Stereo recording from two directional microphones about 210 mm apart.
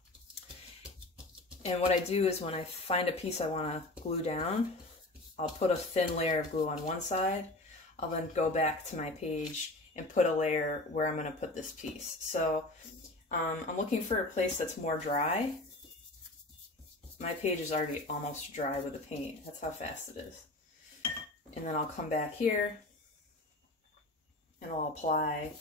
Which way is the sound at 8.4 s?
35° left (ahead or behind).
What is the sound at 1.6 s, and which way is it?
Speech, 30° left (ahead or behind).